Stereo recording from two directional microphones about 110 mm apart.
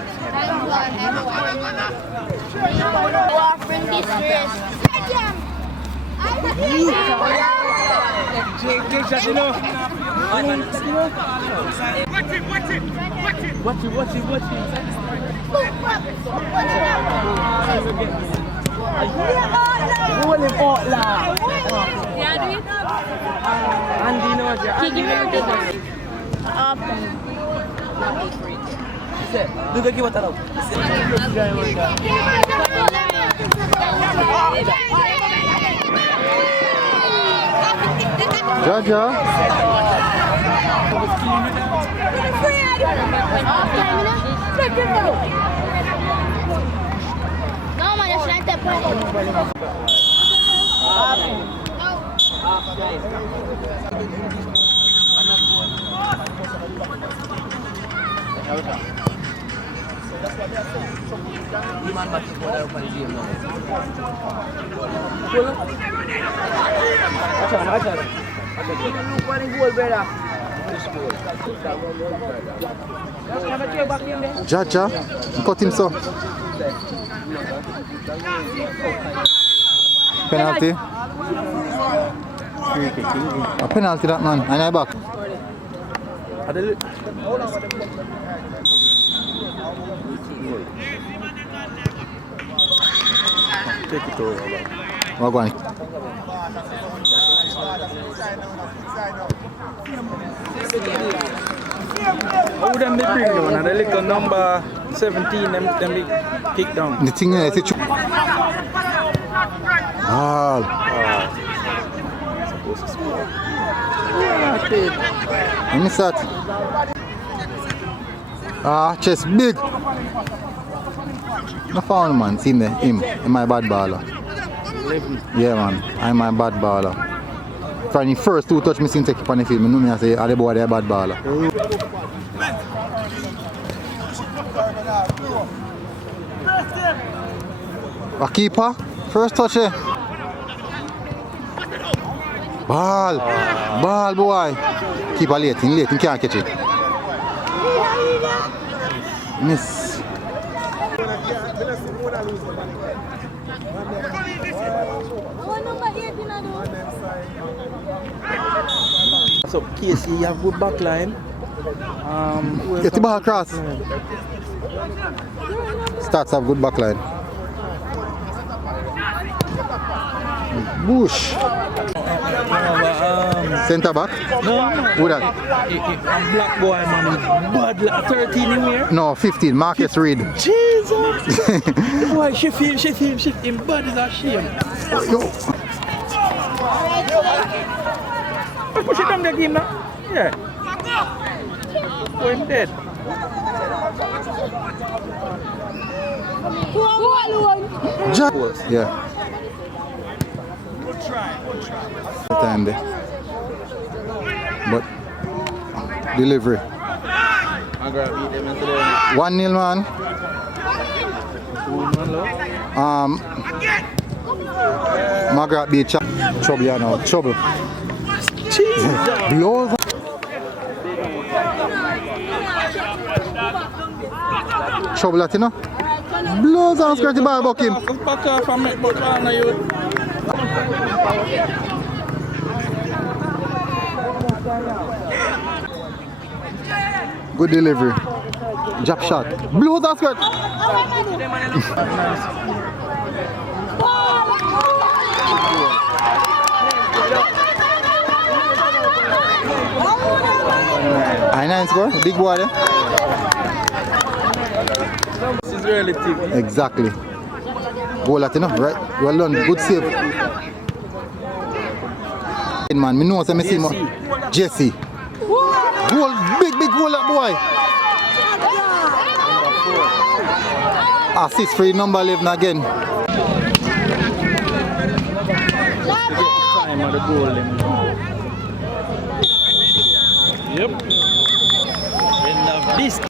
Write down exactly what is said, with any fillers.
Watch it, watch it, watch it. Boleh pot lah. Ya, duit. Andi no aja. Gigi berapa? Apa? Set. Duduk lagi mata tau. Jaja. No, ma lascia niente poi. Iman masih boleh pergi no. Gol. Acha, acha. Acha. Lupa ni gol bela. Jaja, kau tim so. Penalty. Apa penalty tak man? Ana bak. Ada. Itu. Wagwan. Oh, them they bring down, and they lick the number seventeen, them them they kick down. The thing is, it's ah. I miss that. Ah, chest big. No found man, see me, him, in my bad baller. Yeah man, I'm my bad baller. From the first two touch me since take on the field, I know me I say, all the boy they are bad baller. A keeper, first touch eh. Ball, ball boy. Keeper late, in late, he can't catch it. Miss. So K C you have good back line. Um, Get the ball across. Starts have good back line. Bush. Um, Centre back? No. Who that? Black boy man. Bad thirteen in here? No, fifteen. Marcus Reed. Jesus. The boy shift him, shift him, shift him. Bad is a shame. Yo. Push it down the game now. Yeah. Oh, I'm dead. Yeah. Good try, good try. Time there. But delivery. One nil man. Um Margaret beat trouble you know. Trouble. Blows. Trouble at you know. Blows and scratch the ball about him. Good delivery. Jab shot. Blows and scratch. I nine score, big boy there. This is relative. Exactly. Goal Latino, right? Well done, good save. Man, me know me see more. Jesse. Goal, big, big goal that boy. Assist for number eleven again. Yep. End of this.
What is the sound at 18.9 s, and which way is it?
Speech, 25° right (ahead or behind).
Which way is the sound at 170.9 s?
Centre (ahead or behind).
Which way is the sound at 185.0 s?
5° left (ahead or behind).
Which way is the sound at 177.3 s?
40° right (ahead or behind).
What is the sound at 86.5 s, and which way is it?
Speech, 25° right (ahead or behind).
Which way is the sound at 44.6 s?
15° right (ahead or behind).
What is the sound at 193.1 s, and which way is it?
Speech, 35° right (ahead or behind).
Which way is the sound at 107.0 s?
5° right (ahead or behind).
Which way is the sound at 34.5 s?
45° right (ahead or behind).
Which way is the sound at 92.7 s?
40° right (ahead or behind).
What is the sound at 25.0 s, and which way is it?
Speech, 20° right (ahead or behind).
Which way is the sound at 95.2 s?
Centre (ahead or behind).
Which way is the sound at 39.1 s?
25° right (ahead or behind).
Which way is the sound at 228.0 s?
45° left (ahead or behind).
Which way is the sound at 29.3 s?
30° right (ahead or behind).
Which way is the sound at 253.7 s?
35° left (ahead or behind).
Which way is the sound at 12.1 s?
5° left (ahead or behind).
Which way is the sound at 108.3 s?
20° left (ahead or behind).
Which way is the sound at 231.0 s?
10° right (ahead or behind).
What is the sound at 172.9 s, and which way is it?
Speech, 30° right (ahead or behind).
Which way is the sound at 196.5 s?
50° left (ahead or behind).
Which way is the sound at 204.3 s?
5° left (ahead or behind).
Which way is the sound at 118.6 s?
5° right (ahead or behind).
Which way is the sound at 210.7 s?
45° left (ahead or behind).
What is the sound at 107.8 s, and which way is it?
Speech, 20° left (ahead or behind).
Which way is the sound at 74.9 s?
25° right (ahead or behind).